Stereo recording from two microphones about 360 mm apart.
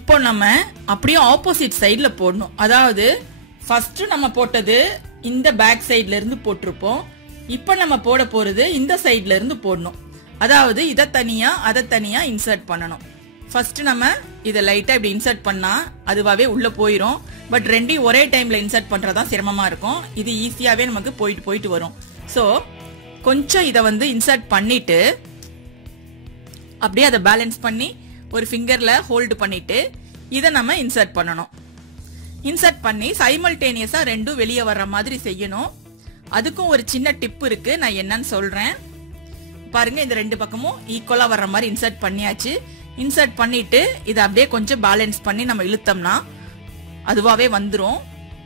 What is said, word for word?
இப்போ நம்ம அப்படியே ஆப்போசிட் சைடுல போடணும். அதாவது ஃபர்ஸ்ட் நம்ம போட்டது இந்த பேக் சைடுல இருந்து போட்டிருப்போம். இப்போ நம்ம போட போறது இந்த சைடுல இருந்து போடணும். அதாவது இதை தனியா அதை தனியா இன்சர்ட் பண்ணணும். ஃபர்ஸ்ட் நம்ம இதை லைட்டா இப்படி இன்சர்ட் பண்ணா அதுவாவே உள்ள போயிரும். பட் ரெண்டையும் ஒரே டைம்ல இன்சர்ட் பண்றதா சிரமமா இருக்கும். இது ஈஸியாவே நமக்கு போயிட்டு போயிட்டு வரும். சோ கொஞ்சம் இதை வந்து இன்சர்ட் பண்ணிட்டு அப்படியே அதை பேலன்ஸ் பண்ணி ஒரு ஃபிங்கர்ல ஹோல்டு பண்ணிட்டு இதை நம்ம இன்சர்ட் பண்ணணும். இன்சர்ட் பண்ணி சைமல்டேனியஸா ரெண்டும் வெளியே வர்ற மாதிரி செய்யணும். அதுக்கும் ஒரு சின்ன டிப் இருக்கு, நான் என்னன்னு சொல்றேன் பாருங்க. இந்த ரெண்டு பக்கமும் ஈக்குவலா வர்ற மாதிரி இன்சர்ட் பண்ணியாச்சு. இன்சர்ட் பண்ணிட்டு இதை அப்படியே கொஞ்சம் பேலன்ஸ் பண்ணி நம்ம இழுத்தோம்னா அதுவாவே வந்துரும்.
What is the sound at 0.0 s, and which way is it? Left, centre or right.
Music, centre.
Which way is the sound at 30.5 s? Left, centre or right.
Right.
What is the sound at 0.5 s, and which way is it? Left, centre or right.
Speech, right.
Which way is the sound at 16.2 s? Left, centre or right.
Centre.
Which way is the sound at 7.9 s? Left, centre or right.
Centre.